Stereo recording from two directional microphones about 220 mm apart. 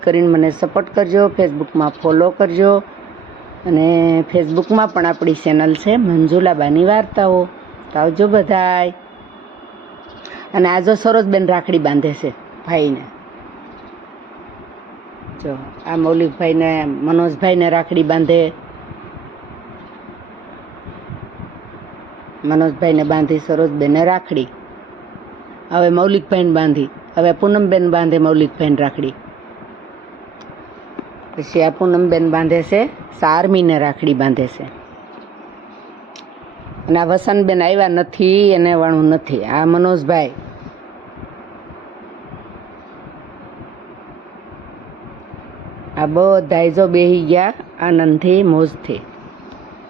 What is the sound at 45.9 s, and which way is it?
A woman's voice, 15° right (ahead or behind).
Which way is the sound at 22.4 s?
20° right (ahead or behind).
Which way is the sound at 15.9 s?
10° right (ahead or behind).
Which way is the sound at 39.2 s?
30° right (ahead or behind).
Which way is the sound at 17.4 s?
25° right (ahead or behind).